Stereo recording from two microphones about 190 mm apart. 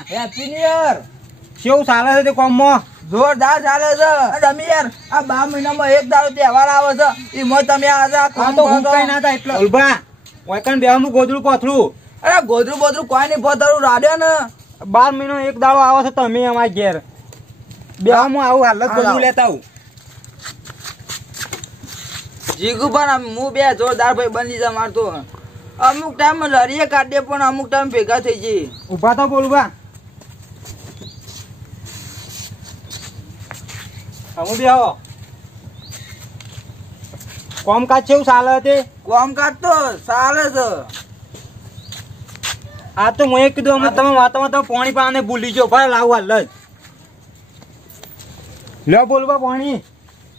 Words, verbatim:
Happy new year. કેવું ચાલે છે તે કોમમાં? જોરદાર ચાલે છે. તમે યાર આ બાર મહિનામાં એક દાડો તહેવાર આવે છે એમાં તમે આજે કામ તો કઈ ના થાય એટલે ઉલભા ઓયકન બેવાનું ગોદરું પોથરું. અરે ગોદરું બોદરું કોઈ નહીં પોથરું રાડ્યો ને. બાર મહિનો એક દાડો આવે છે તમે અમારા ઘેર બેવામાં આવું હાલત ગોદરું લેતા આવું. જીગુ પણ હું બે જોરદાર ભાઈ બની જા મારતો. અમુક ટાઈમ લડીએ કાઢીએ પણ અમુક ટાઈમ ભેગા થઈ જઈએ. ઉભા તો બોલ બા અમે બી આવો. કોમકાજ છે એવું ચાલે તે? કોમકાજ તો ચાલે છે. આ તો મેં કીધું અમે તમે વાતમાં તો પાણી પાને ભૂલી ગયો ભાઈ લાવું હાલ જ લ્યો બોલવા પાણી.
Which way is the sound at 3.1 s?
5° right (ahead or behind).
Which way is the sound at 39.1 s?
10° right (ahead or behind).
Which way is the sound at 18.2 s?
10° right (ahead or behind).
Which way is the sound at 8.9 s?
5° left (ahead or behind).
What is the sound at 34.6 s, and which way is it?
Speech, 5° left (ahead or behind).